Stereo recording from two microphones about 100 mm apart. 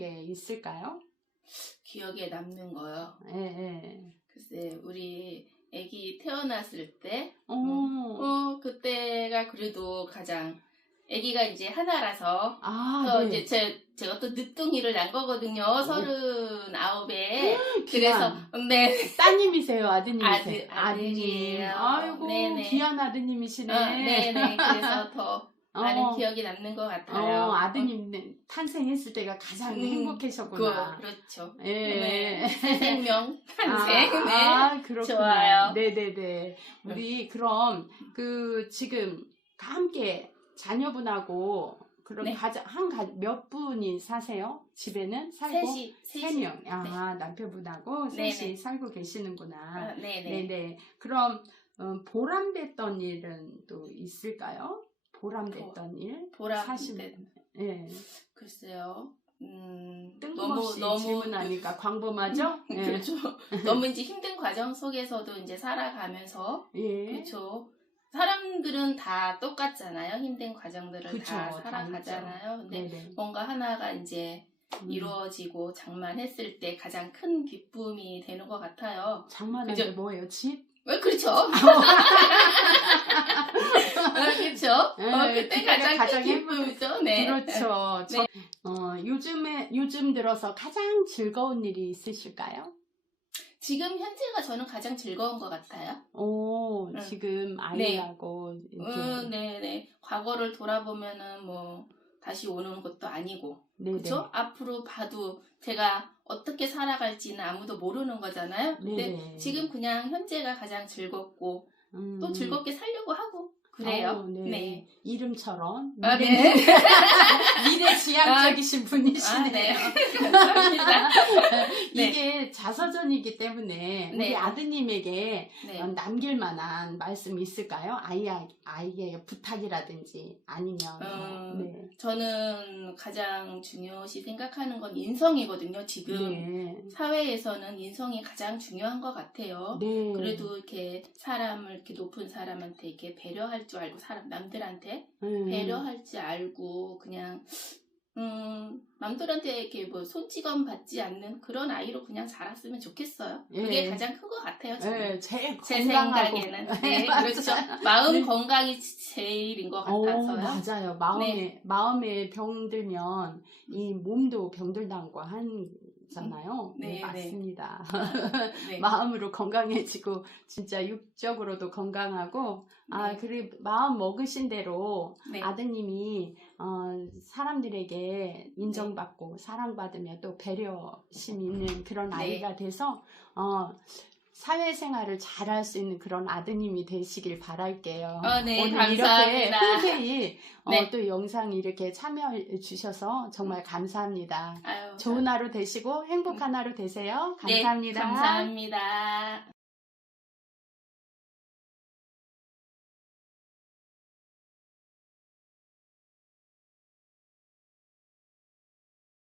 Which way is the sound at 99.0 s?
5° left (ahead or behind).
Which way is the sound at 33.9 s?
Centre (ahead or behind).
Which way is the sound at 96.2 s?
45° right (ahead or behind).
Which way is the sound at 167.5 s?
35° right (ahead or behind).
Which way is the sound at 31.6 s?
40° right (ahead or behind).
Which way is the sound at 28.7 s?
35° right (ahead or behind).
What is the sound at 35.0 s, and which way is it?
Speech, 10° left (ahead or behind).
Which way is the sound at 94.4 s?
5° left (ahead or behind).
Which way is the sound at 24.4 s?
40° right (ahead or behind).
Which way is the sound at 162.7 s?
30° right (ahead or behind).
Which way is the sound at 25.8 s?
5° left (ahead or behind).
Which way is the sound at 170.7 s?
30° right (ahead or behind).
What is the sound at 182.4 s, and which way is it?
A woman's voice, 20° right (ahead or behind).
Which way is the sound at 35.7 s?
25° right (ahead or behind).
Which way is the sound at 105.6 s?
Centre (ahead or behind).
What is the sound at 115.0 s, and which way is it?
Speech, 40° right (ahead or behind).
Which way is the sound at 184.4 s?
35° right (ahead or behind).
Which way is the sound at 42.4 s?
45° right (ahead or behind).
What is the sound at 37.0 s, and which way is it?
A woman's voice, 40° right (ahead or behind).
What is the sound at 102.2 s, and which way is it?
A woman's voice, 10° left (ahead or behind).